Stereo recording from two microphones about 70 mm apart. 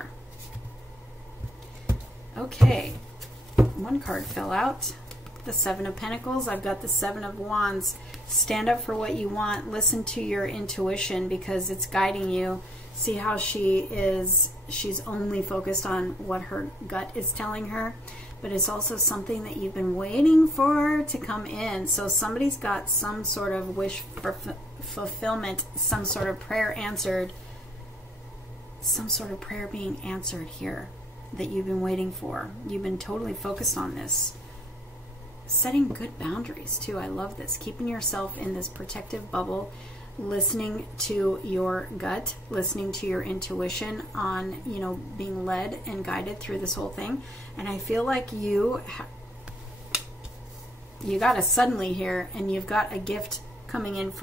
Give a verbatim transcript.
Okay, one card fell out. The Seven of Pentacles. I've got the Seven of Wands. Stand up for what you want. Listen to your intuition because it's guiding you. See how she is, she's only focused on what her gut is telling her, but it's also something that you've been waiting for to come in. So somebody's got some sort of wish for fulfillment, some sort of prayer answered, some sort of prayer being answered here that you've been waiting for. You've been totally focused on this. Setting good boundaries too. I love this. Keeping yourself in this protective bubble, listening to your gut, listening to your intuition on, you know, being led and guided through this whole thing. And I feel like you ha you got a suddenly here, and you've got a gift coming in from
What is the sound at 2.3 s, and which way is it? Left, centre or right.
A woman's voice, centre.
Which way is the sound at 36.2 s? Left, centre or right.
Centre.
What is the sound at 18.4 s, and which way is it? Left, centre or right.
A woman's voice, centre.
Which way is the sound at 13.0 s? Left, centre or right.
Centre.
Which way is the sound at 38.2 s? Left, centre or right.
Left.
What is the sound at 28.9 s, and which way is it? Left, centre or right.
A woman's voice, centre.